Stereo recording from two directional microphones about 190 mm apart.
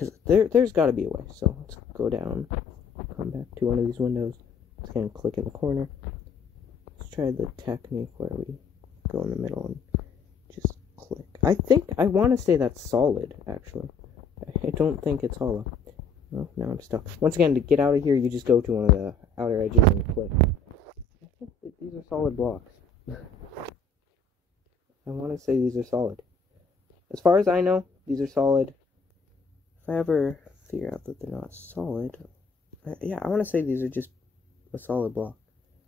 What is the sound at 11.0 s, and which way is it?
Speech, 15° right (ahead or behind).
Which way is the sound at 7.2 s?
15° right (ahead or behind).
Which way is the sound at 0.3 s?
15° right (ahead or behind).